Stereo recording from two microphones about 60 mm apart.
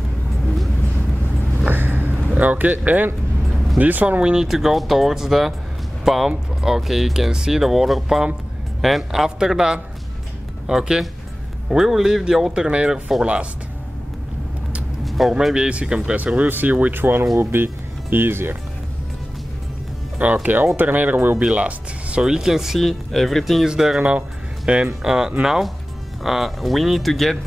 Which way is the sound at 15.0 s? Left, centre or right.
Centre.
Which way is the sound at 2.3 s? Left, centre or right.
Right.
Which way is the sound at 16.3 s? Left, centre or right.
Right.